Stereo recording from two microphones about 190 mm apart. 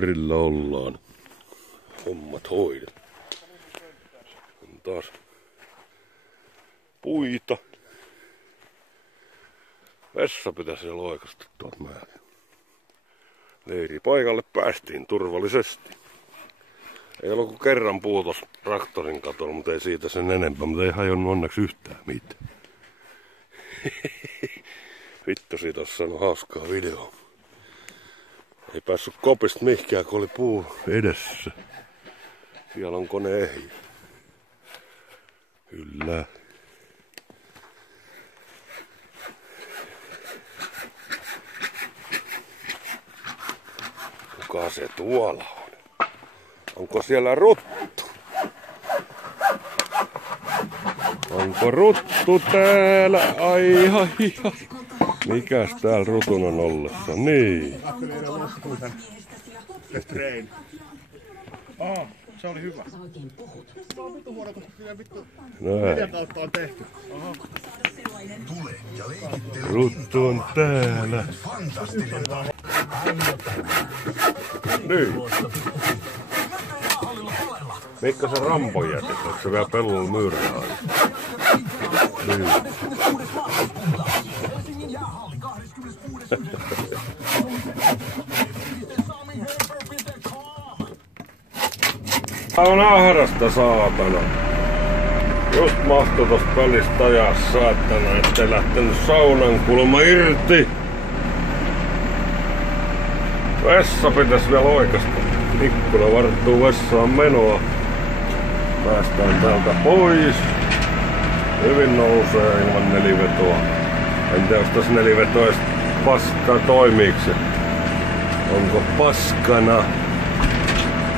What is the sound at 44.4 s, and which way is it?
Speech, 10° right (ahead or behind).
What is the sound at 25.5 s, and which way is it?
Speech, 20° right (ahead or behind).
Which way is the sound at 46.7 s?
15° right (ahead or behind).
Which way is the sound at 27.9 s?
25° right (ahead or behind).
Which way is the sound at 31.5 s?
55° left (ahead or behind).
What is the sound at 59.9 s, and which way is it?
A man's voice, 65° right (ahead or behind).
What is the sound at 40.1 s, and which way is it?
Vehicle, 60° right (ahead or behind).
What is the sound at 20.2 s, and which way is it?
Speech, 15° right (ahead or behind).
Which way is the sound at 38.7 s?
65° right (ahead or behind).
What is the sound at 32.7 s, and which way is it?
Speech, 5° right (ahead or behind).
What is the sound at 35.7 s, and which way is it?
Speech, 10° right (ahead or behind).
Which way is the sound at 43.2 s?
20° right (ahead or behind).